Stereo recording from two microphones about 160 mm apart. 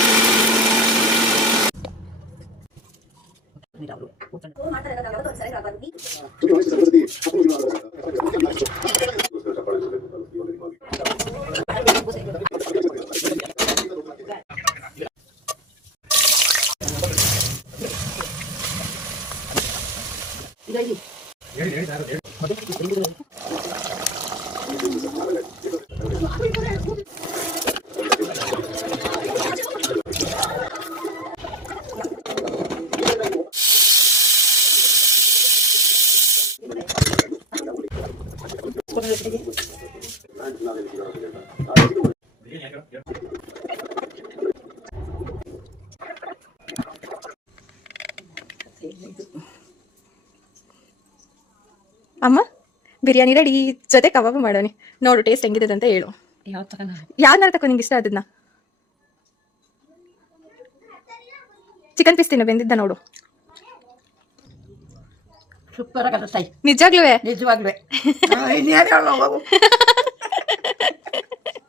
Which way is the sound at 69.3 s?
5° left (ahead or behind).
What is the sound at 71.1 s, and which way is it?
Chicken, 10° left (ahead or behind).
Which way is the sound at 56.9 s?
15° left (ahead or behind).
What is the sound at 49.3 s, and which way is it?
Speech, 10° left (ahead or behind).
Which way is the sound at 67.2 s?
25° right (ahead or behind).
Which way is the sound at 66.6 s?
5° left (ahead or behind).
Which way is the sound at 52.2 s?
15° left (ahead or behind).